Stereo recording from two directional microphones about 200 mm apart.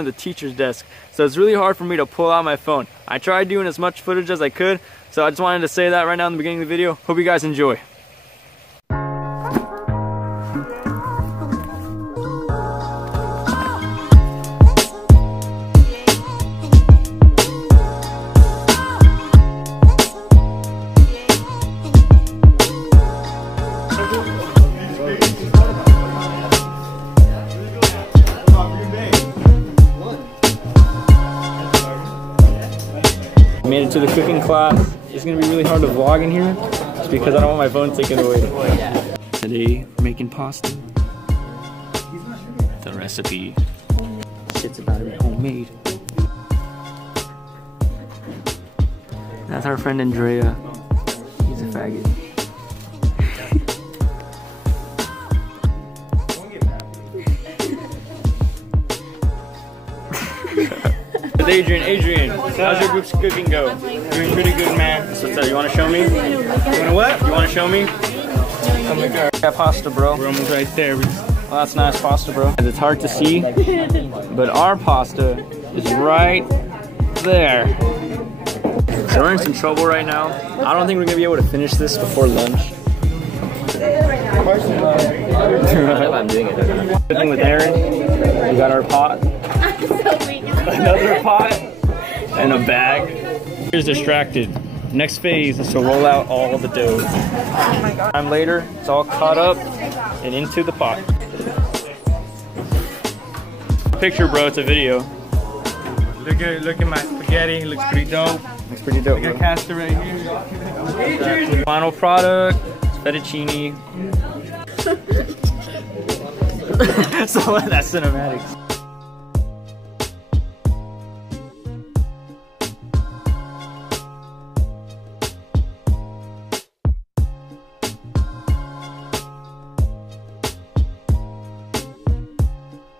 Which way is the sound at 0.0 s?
Centre (ahead or behind).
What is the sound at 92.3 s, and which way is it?
A man's voice, 50° right (ahead or behind).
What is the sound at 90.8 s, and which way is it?
A man's voice, 50° right (ahead or behind).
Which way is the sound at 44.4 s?
Centre (ahead or behind).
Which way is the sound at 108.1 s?
Centre (ahead or behind).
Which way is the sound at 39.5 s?
10° right (ahead or behind).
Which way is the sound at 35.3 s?
Centre (ahead or behind).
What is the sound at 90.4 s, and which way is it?
Chatter, 50° right (ahead or behind).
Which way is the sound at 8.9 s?
5° right (ahead or behind).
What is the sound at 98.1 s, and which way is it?
Speech, 10° right (ahead or behind).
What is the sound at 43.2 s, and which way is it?
Speech, centre (ahead or behind).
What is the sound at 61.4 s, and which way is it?
Speech, centre (ahead or behind).